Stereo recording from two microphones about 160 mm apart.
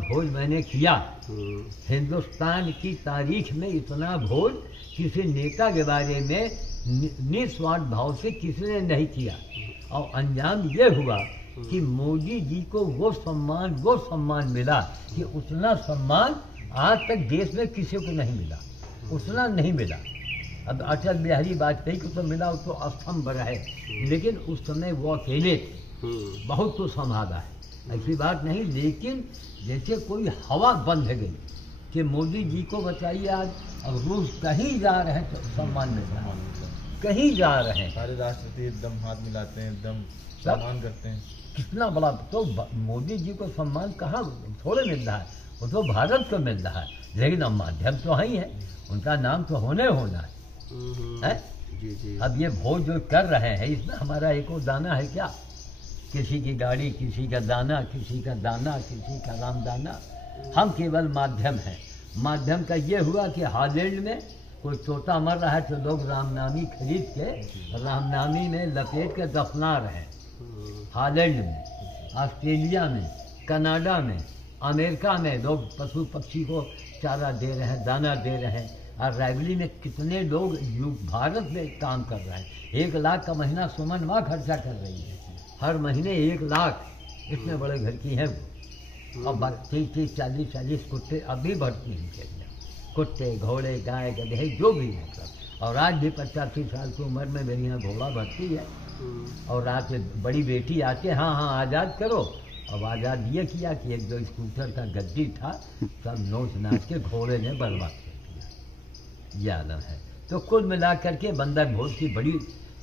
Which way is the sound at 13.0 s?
20° left (ahead or behind).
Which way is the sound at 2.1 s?
15° left (ahead or behind).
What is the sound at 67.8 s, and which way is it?
Speech, 15° left (ahead or behind).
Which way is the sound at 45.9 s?
10° left (ahead or behind).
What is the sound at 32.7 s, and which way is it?
A man's voice, 25° left (ahead or behind).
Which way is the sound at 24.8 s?
15° left (ahead or behind).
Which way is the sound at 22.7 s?
15° left (ahead or behind).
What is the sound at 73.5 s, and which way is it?
Speech, 15° left (ahead or behind).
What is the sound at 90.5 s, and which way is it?
Speech, 15° left (ahead or behind).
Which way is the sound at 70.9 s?
20° left (ahead or behind).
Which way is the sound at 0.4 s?
20° left (ahead or behind).